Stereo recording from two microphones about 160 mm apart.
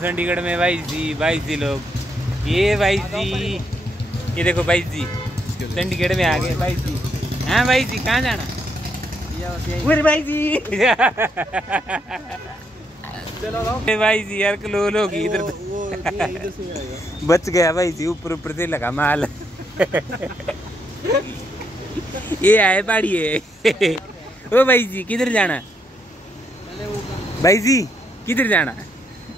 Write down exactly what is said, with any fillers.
चंडीगढ़ में भाई जी भाई जी लोग ये भाई जी ये देखो भाई जी चंडीगढ़ में आ गए भाई जी। हाँ भाई जी कहाँ जाना? अरे भाई जी चलो भाई जी यार क्लोल होगी इधर बच गया भाई जी ऊपर ऊपर से लगा माल ये आए पहाड़ी है। ओ भाई जी किधर जाना? भाई जी किधर जाना?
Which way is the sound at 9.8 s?
10° left (ahead or behind).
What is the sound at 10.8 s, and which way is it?
Speech, 5° right (ahead or behind).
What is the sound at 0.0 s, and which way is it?
Speech, 10° right (ahead or behind).